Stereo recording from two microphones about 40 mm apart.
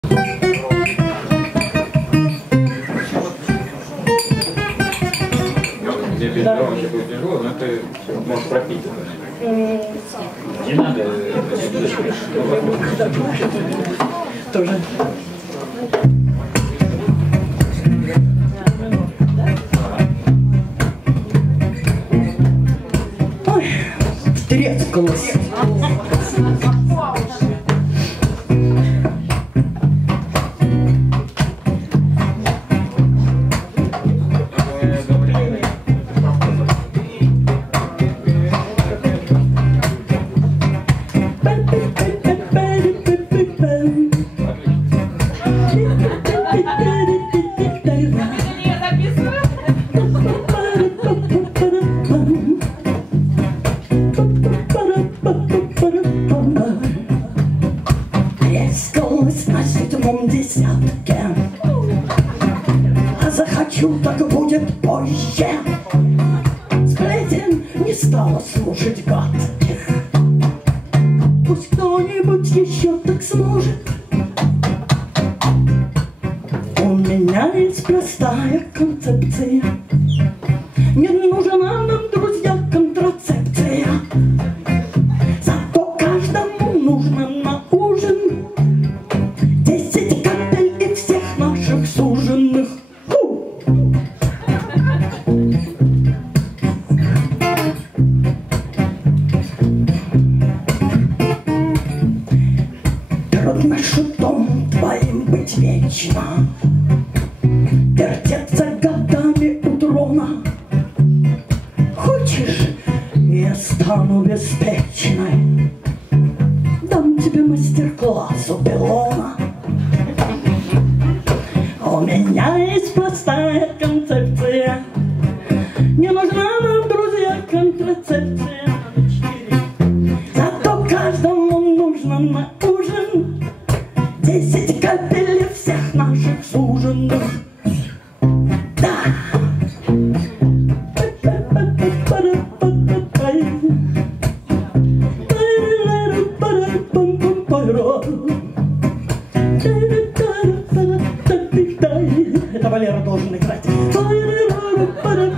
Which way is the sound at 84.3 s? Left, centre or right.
Centre.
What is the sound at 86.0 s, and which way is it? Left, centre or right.
Music, left.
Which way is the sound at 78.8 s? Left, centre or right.
Left.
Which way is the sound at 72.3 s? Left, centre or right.
Left.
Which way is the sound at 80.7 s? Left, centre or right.
Left.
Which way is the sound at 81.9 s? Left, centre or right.
Centre.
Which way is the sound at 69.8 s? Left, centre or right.
Centre.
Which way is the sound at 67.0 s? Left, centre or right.
Left.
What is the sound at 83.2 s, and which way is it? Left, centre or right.
Music, left.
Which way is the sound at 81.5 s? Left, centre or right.
Centre.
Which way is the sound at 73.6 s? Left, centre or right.
Left.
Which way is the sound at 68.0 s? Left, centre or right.
Left.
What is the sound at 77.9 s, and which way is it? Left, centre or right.
Music, centre.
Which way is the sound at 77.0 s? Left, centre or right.
Centre.